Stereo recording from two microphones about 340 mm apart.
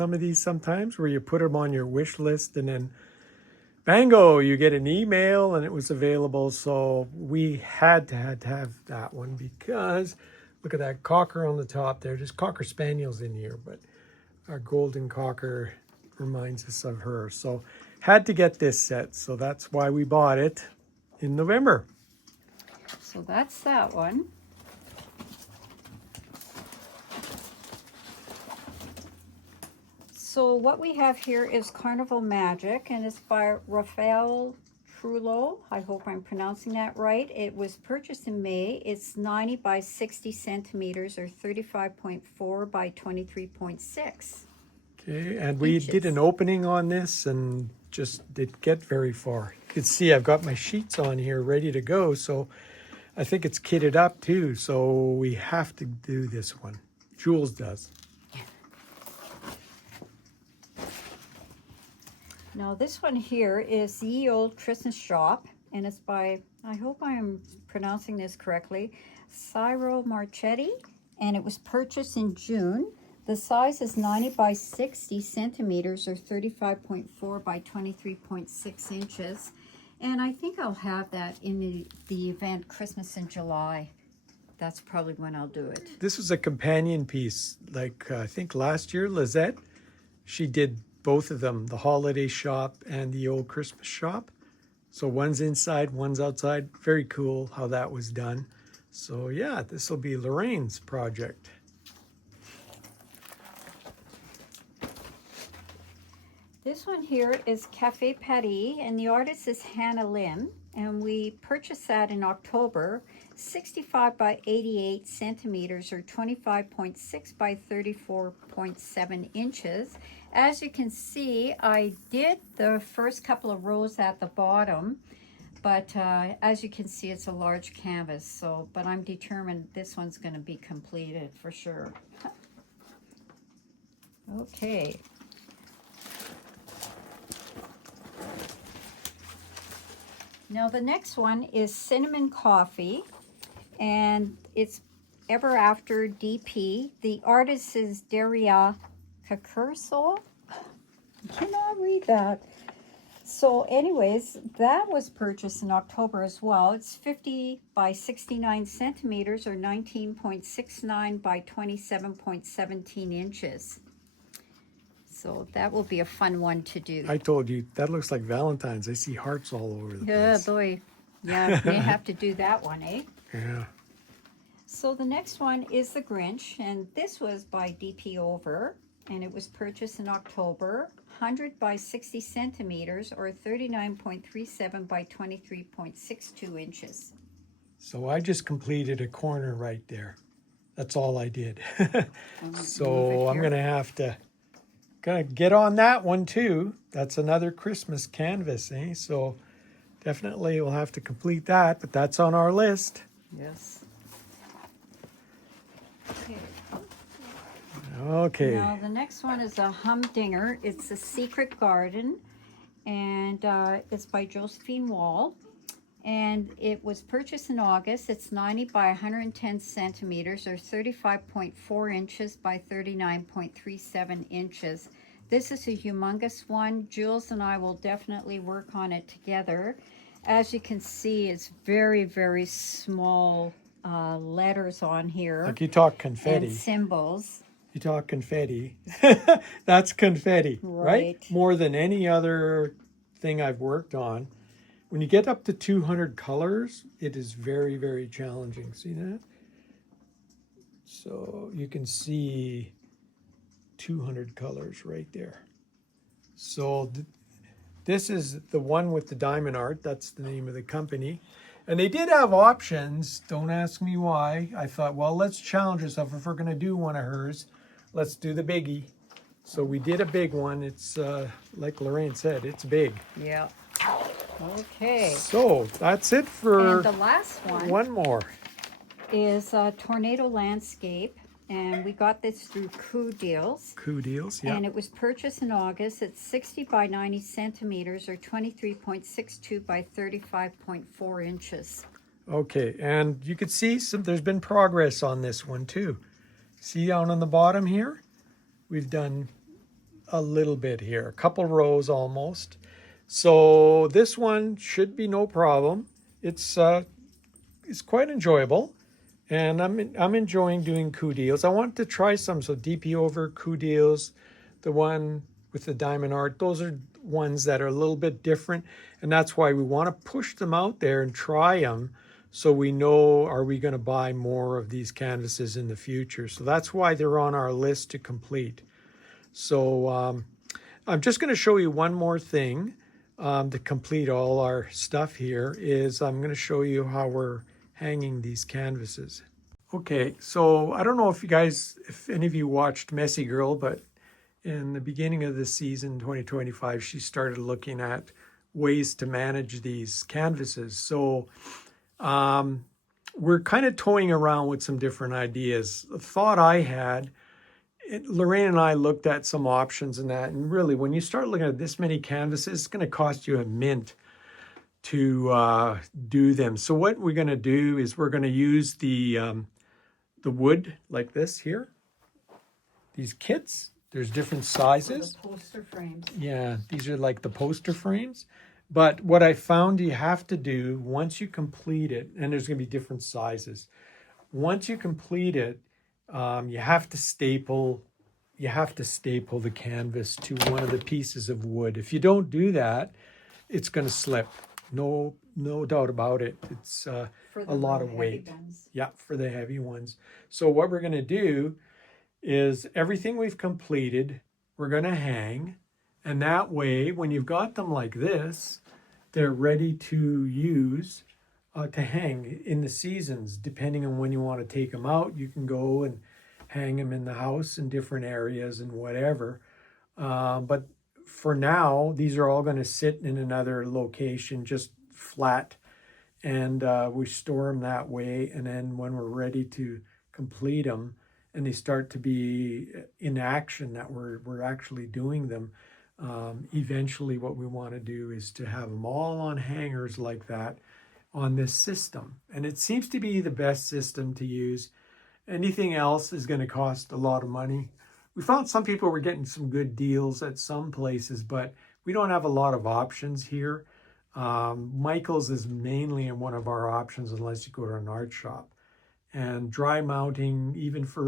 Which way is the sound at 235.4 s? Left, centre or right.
Centre.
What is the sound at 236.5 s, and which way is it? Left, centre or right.
Speech, left.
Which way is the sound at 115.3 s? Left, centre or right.
Left.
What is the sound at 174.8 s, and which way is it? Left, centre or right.
Speech, left.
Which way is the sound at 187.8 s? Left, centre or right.
Centre.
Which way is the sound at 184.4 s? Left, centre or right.
Left.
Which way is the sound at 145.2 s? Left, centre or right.
Left.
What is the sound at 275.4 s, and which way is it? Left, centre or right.
Speech, centre.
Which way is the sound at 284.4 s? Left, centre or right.
Left.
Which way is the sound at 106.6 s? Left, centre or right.
Left.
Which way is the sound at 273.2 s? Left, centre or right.
Left.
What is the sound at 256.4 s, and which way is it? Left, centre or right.
Speech, centre.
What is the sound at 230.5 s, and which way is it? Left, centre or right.
Speech, left.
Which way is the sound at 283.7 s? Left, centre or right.
Centre.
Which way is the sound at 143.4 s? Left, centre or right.
Left.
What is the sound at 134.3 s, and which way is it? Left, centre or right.
Speech, left.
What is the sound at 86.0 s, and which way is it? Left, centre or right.
Speech, centre.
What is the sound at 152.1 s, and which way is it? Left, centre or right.
Speech, centre.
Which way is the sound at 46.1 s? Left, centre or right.
Centre.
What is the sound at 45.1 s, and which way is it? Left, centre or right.
Speech, centre.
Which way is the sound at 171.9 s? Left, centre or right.
Left.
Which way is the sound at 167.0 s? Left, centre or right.
Centre.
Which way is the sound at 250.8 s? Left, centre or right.
Centre.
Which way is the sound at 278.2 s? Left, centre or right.
Left.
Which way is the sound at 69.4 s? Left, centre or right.
Left.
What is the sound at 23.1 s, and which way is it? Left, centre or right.
Speech, left.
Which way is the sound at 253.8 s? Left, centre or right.
Centre.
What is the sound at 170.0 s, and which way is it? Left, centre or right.
Speech, left.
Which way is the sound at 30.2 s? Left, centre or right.
Left.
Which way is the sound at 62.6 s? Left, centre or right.
Left.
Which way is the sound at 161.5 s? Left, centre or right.
Left.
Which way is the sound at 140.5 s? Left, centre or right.
Left.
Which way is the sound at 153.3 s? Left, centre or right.
Centre.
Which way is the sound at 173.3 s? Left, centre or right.
Centre.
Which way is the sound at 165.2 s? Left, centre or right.
Left.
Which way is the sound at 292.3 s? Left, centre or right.
Centre.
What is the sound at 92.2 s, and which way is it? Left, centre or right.
Speech, centre.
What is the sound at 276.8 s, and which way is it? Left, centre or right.
Speech, left.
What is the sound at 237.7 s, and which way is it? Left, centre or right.
Speech, centre.